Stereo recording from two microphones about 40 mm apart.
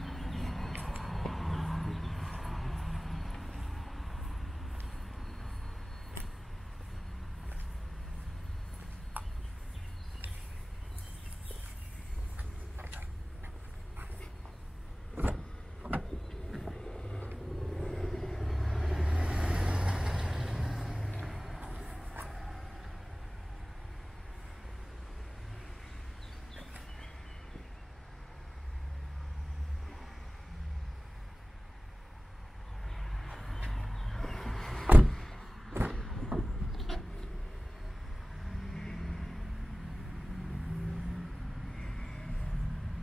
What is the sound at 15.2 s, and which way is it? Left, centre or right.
Vehicle, right.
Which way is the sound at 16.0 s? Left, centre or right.
Centre.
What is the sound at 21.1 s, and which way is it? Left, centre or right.
Vehicle, centre.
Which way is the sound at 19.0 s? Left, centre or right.
Right.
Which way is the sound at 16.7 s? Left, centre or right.
Centre.